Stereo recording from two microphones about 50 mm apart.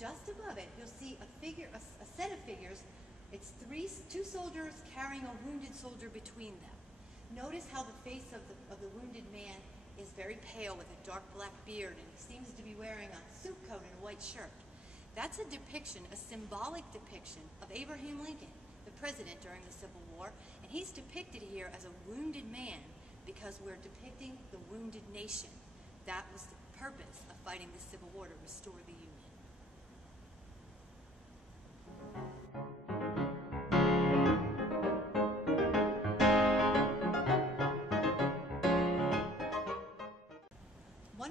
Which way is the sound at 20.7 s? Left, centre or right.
Right.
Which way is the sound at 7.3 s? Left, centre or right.
Centre.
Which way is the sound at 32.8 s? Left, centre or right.
Centre.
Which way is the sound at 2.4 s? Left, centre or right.
Centre.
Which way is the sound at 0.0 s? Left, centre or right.
Centre.